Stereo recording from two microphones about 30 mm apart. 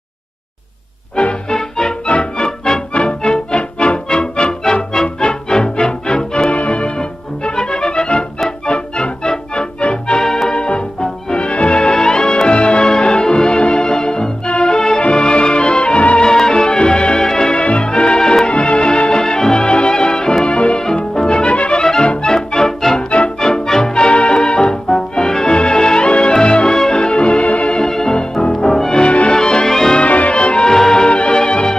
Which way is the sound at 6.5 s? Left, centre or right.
Left.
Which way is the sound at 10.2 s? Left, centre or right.
Centre.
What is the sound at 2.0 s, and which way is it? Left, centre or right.
Music, left.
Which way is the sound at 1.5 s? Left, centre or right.
Left.